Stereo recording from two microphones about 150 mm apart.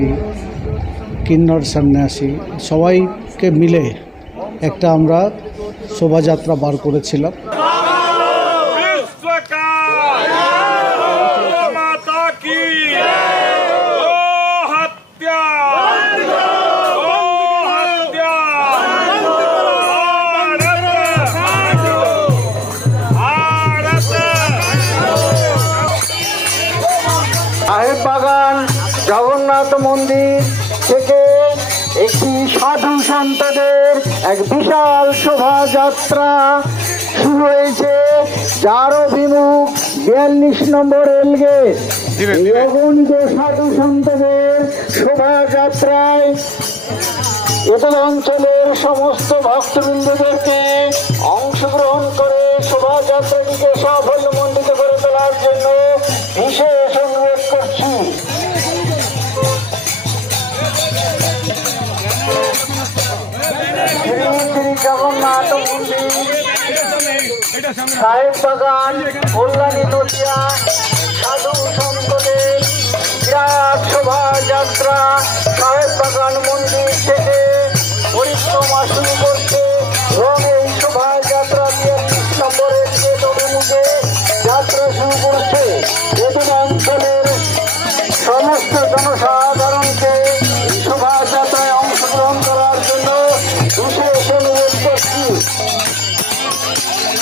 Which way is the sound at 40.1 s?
20° right (ahead or behind).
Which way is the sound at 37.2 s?
20° right (ahead or behind).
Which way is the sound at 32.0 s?
20° right (ahead or behind).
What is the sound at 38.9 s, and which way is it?
Music, 25° right (ahead or behind).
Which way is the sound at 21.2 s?
10° right (ahead or behind).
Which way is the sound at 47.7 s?
35° left (ahead or behind).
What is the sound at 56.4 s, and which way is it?
Music, 45° left (ahead or behind).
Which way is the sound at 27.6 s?
Centre (ahead or behind).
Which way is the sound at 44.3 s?
65° left (ahead or behind).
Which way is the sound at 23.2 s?
5° right (ahead or behind).